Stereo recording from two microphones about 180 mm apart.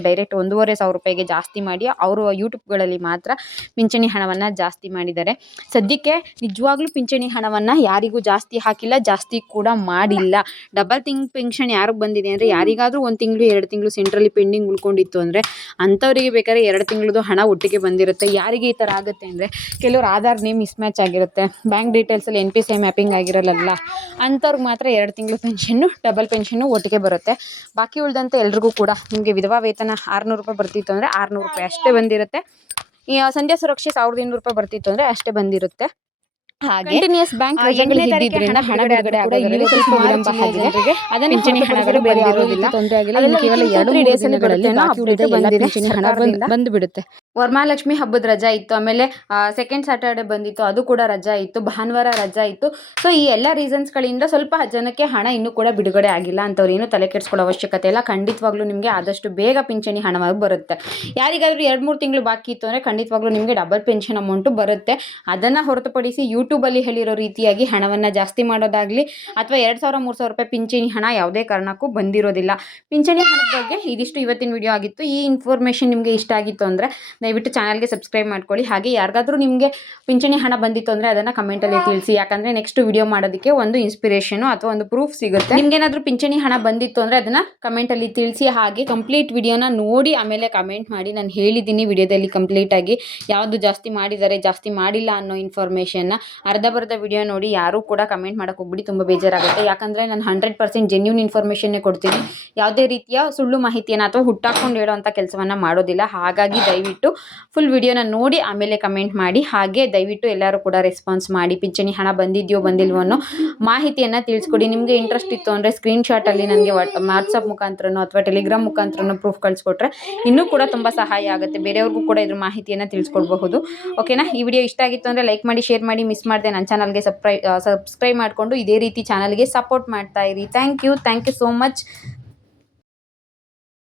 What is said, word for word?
Direct ಒಂದೂವರೆ ಸಾವಿರ ರೂಪಾಯಿಗೆ ಜಾಸ್ತಿ ಮಾಡಿ ಅವರು ಯೂಟ್ಯೂಬ್ಗಳಲ್ಲಿ ಮಾತ್ರ ಪಿಂಚಣಿ ಹಣವನ್ನು ಜಾಸ್ತಿ ಮಾಡಿದ್ದಾರೆ. ಸದ್ಯಕ್ಕೆ ನಿಜವಾಗ್ಲೂ ಪಿಂಚಣಿ ಹಣವನ್ನು ಯಾರಿಗೂ ಜಾಸ್ತಿ ಹಾಕಿಲ್ಲ, ಜಾಸ್ತಿ ಕೂಡ ಮಾಡಿಲ್ಲ. ಡಬಲ್ ತಿಂಗ್ ಪೆನ್ಷನ್ ಯಾರಿಗೆ ಬಂದಿದೆ ಅಂದರೆ ಯಾರಿಗಾದರೂ ಒಂದು ತಿಂಗಳು ಎರಡು ತಿಂಗಳು ಸೆಂಟ್ರಲ್ಲಿ ಪೆಂಡಿಂಗ್ ಉಳ್ಕೊಂಡಿತ್ತು ಅಂದರೆ ಅಂಥವರಿಗೆ ಬೇಕಾದ್ರೆ ಎರಡು ತಿಂಗಳದು ಹಣ ಒಟ್ಟಿಗೆ ಬಂದಿರುತ್ತೆ. ಯಾರಿಗೆ ಈ ಥರ ಆಗುತ್ತೆ ಅಂದರೆ ಕೆಲವರು ಆಧಾರ್ ನೇಮ್ ಮಿಸ್ ಮ್ಯಾಚ್ ಆಗಿರುತ್ತೆ, bank ಡೀಟೇಲ್ಸಲ್ಲಿ N P C I mapping ಆಗಿರಲ್ಲ, ಅಂಥವ್ರಿಗೆ ಮಾತ್ರ ಎರಡು ತಿಂಗಳು ಪೆನ್ಷನ್ನು ಡಬಲ್ ಪೆನ್ಷನ್ನು ಒಟ್ಟಿಗೆ ಬರುತ್ತೆ. ಬಾಕಿ ಉಳಿದಂತೆ ಎಲ್ರಿಗೂ ಕೂಡ ನಿಮಗೆ ವಿಧವಾ ವೇತನ ಆರುನೂರು ರೂಪಾಯಿ ಬರ್ತಿತ್ತು ಅಂದರೆ ಆರುನೂರು ರೂಪಾಯಿ ಅಷ್ಟೇ ಬಂದಿರುತ್ತೆ. ಈ ಸಂಧ್ಯಾ ಸುರಕ್ಷೆ ಸಾವಿರದ ಇನ್ನೂರು ರೂಪಾಯಿ ಬರ್ತಿತ್ತು ಅಂದರೆ ಅಷ್ಟೇ ಬಂದಿರುತ್ತೆ. ಹಾಗೆ ಕಂಟಿನ್ಯೂಸ್ ಬ್ಯಾಂಕ್ ರಜೆಗಳು ಇದ್ದಿದ್ದರಿಂದ ಹಣ ಬಿಡುಗಡೆ ಆಗೋದ್ರಲ್ಲಿ ಸ್ವಲ್ಪ ವಿಳಂಬ ಆಗಿದೆ. ಅದನ್ನು ಪಿಂಚಣಿ ಹಣಗಳು ಬಂದಿರೋದಿಲ್ಲ, ತೊಂದರೆ ಆಗಿಲ್ಲ. ಇನ್ನು ಕೇವಲ ಎರಡು ಮೂರು ದಿನಗಳಲ್ಲಿ ಬಾಕಿ ಉಳಿದ ಎಲ್ಲ ಪಿಂಚಣಿ ಹಣ ಬಂದು ಬಿಡುತ್ತೆ. ವರಮಹಾಲಕ್ಷ್ಮಿ ಹಬ್ಬದ ರಜಾ ಇತ್ತು, ಆಮೇಲೆ ಸೆಕೆಂಡ್ ಸ್ಯಾಟರ್ಡೆ ಬಂದಿತ್ತು, ಅದು ಕೂಡ ರಜಾ ಇತ್ತು, ಭಾನುವಾರ ರಜಾ ಇತ್ತು. ಸೊ ಈ ಎಲ್ಲ ರೀಸನ್ಸ್ಗಳಿಂದ ಸ್ವಲ್ಪ ಜನಕ್ಕೆ ಹಣ ಇನ್ನೂ ಕೂಡ ಬಿಡುಗಡೆ ಆಗಿಲ್ಲ. ಅಂಥವ್ರು ಏನು ತಲೆ ಕೆಡಿಸ್ಕೊಳ್ಳೋ ಅವಶ್ಯಕತೆ ಇಲ್ಲ. ಖಂಡಿತವಾಗ್ಲೂ ನಿಮಗೆ ಆದಷ್ಟು ಬೇಗ ಪಿಂಚಣಿ ಹಣವಾಗಿ ಬರುತ್ತೆ. ಯಾರಿಗಾದ್ರೂ ಎರಡು ಮೂರು ತಿಂಗಳು ಬಾಕಿ ಇತ್ತು ಅಂದರೆ ಖಂಡಿತವಾಗ್ಲೂ ನಿಮಗೆ ಡಬಲ್ ಪೆನ್ಷನ್ ಅಮೌಂಟು ಬರುತ್ತೆ. ಅದನ್ನು ಹೊರತುಪಡಿಸಿ ಯೂಟ್ಯೂಬಲ್ಲಿ ಹೇಳಿರೋ ರೀತಿಯಾಗಿ ಹಣವನ್ನು ಜಾಸ್ತಿ ಮಾಡೋದಾಗಲಿ ಅಥವಾ ಎರಡು ಸಾವಿರ ಮೂರು ಸಾವಿರ ರೂಪಾಯಿ ಪಿಂಚಣಿ ಹಣ ಯಾವುದೇ ಕಾರಣಕ್ಕೂ ಬಂದಿರೋದಿಲ್ಲ. ಪಿಂಚಣಿ ಹಣದ ಬಗ್ಗೆ ಇದಿಷ್ಟು ಇವತ್ತಿನ ವಿಡಿಯೋ ಆಗಿತ್ತು. ಈ ಇನ್ಫಾರ್ಮೇಷನ್ ನಿಮಗೆ ಇಷ್ಟ ಆಗಿತ್ತು ಅಂದರೆ ದಯವಿಟ್ಟು ಚಾನಲ್ಗೆ ಸಬ್ಸ್ಕ್ರೈಬ್ ಮಾಡ್ಕೊಳ್ಳಿ. ಹಾಗೆ ಯಾರಿಗಾದ್ರೂ ನಿಮಗೆ ಪಿಂಚಣಿ ಹಣ ಬಂದಿತ್ತು ಅಂದರೆ ಅದನ್ನು ಕಮೆಂಟಲ್ಲಿ ತಿಳಿಸಿ. ಯಾಕಂದರೆ ನೆಕ್ಸ್ಟ್ ವಿಡಿಯೋ ಮಾಡೋದಕ್ಕೆ ಒಂದು ಇನ್ಸ್ಪಿರೇಷನು ಅಥವಾ ಒಂದು ಪ್ರೂಫ್ ಸಿಗುತ್ತೆ. ನಿಮ್ಗೇನಾದರೂ ಪಿಂಚಣಿ ಹಣ ಬಂದಿತ್ತು ಅಂದರೆ ಅದನ್ನು ಕಮೆಂಟಲ್ಲಿ ತಿಳಿಸಿ. ಹಾಗೆ ಕಂಪ್ಲೀಟ್ ವಿಡಿಯೋನ ನೋಡಿ ಆಮೇಲೆ ಕಮೆಂಟ್ ಮಾಡಿ. ನಾನು ಹೇಳಿದ್ದೀನಿ ವಿಡಿಯೋದಲ್ಲಿ ಕಂಪ್ಲೀಟಾಗಿ ಯಾವುದು ಜಾಸ್ತಿ ಮಾಡಿದ್ದಾರೆ ಜಾಸ್ತಿ ಮಾಡಿಲ್ಲ ಅನ್ನೋ ಇನ್ಫಾರ್ಮೇಷನ್ನ. ಅರ್ಧ ಬರ್ಧ ವಿಡಿಯೋ ನೋಡಿ ಯಾರೂ ಕೂಡ ಕಮೆಂಟ್ ಮಾಡೋಕೆ ಹೋಗ್ಬಿಡಿ, ತುಂಬ ಬೇಜಾರಾಗುತ್ತೆ. ಯಾಕಂದರೆ ನಾನು ಹಂಡ್ರೆಡ್ ಪರ್ಸೆಂಟ್ ಜೆನ್ಯೂನ್ ಇನ್ಫಾರ್ಮೇಷನ್ನೇ ಕೊಡ್ತೀನಿ, ಯಾವುದೇ ರೀತಿಯ ಸುಳ್ಳು ಮಾಹಿತಿಯನ್ನು ಅಥವಾ ಹುಟ್ಟಾಕೊಂಡು ಹೇಳೋವಂಥ ಕೆಲಸವನ್ನು ಮಾಡೋದಿಲ್ಲ. ಹಾಗಾಗಿ ದಯವಿಟ್ಟು ಫುಲ್ ವಿಡಿಯೋನ ನೋಡಿ ಆಮೇಲೆ ಕಮೆಂಟ್ ಮಾಡಿ. ಹಾಗೆ ದಯವಿಟ್ಟು ಎಲ್ಲರೂ ಕೂಡ ರೆಸ್ಪಾನ್ಸ್ ಮಾಡಿ. ಪಿಂಚಣಿ ಹಣ ಬಂದಿದೆಯೋ ಬಂದಿಲ್ವೋ ಅನ್ನೋ ಮಾಹಿತಿಯನ್ನು ತಿಳಿಸ್ಕೊಡಿ. ನಿಮಗೆ ಇಂಟ್ರೆಸ್ಟ್ ಇತ್ತು ಅಂದರೆ ಸ್ಕ್ರೀನ್ಶಾಟಲ್ಲಿ ನನಗೆ ವಾಟ್ಸಪ್ ಮುಖಾಂತರನೋ ಅಥವಾ ಟೆಲಿಗ್ರಾಮ್ ಮುಖಾಂತರನೋ ಪ್ರೂಫ್ ಕಳಿಸ್ಕೊಟ್ರೆ ಇನ್ನೂ ಕೂಡ ತುಂಬ ಸಹಾಯ ಆಗುತ್ತೆ. ಬೇರೆಯವ್ರಿಗೂ ಕೂಡ ಇದ್ರ ಮಾಹಿತಿಯನ್ನು ತಿಳಿಸ್ಕೊಡ್ಬಹುದು. ಓಕೆನಾ? ಈ ವಿಡಿಯೋ ಇಷ್ಟ ಆಗಿತ್ತು ಅಂದರೆ ಲೈಕ್ ಮಾಡಿ, ಶೇರ್ ಮಾಡಿ. ಮಿಸ್ ಮಾಡಿದೆ ನನ್ನ ಚಾನಲ್ಗೆ ಸಬ್ಸ್ಕ್ರೈ ಸಬ್ಸ್ಕ್ರೈಬ್ ಮಾಡಿಕೊಂಡು ಇದೇ ರೀತಿ ಚಾನಲ್ಗೆ ಸಪೋರ್ಟ್ ಮಾಡ್ತಾ ಇರಿ. Thank you thank you so much.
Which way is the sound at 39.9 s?
35° right (ahead or behind).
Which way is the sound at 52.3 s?
10° right (ahead or behind).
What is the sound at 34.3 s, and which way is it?
A child's voice, 25° right (ahead or behind).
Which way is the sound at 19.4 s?
40° right (ahead or behind).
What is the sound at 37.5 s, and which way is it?
Speech, 45° right (ahead or behind).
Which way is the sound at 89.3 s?
30° right (ahead or behind).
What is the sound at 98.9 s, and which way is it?
A woman's voice, 10° right (ahead or behind).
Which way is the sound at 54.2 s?
10° right (ahead or behind).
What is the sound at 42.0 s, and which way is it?
Speech, 15° right (ahead or behind).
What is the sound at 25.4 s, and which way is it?
Speech, 25° right (ahead or behind).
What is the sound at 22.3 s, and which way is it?
A child's voice, 25° right (ahead or behind).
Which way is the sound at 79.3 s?
15° right (ahead or behind).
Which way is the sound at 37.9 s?
30° right (ahead or behind).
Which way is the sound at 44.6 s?
25° right (ahead or behind).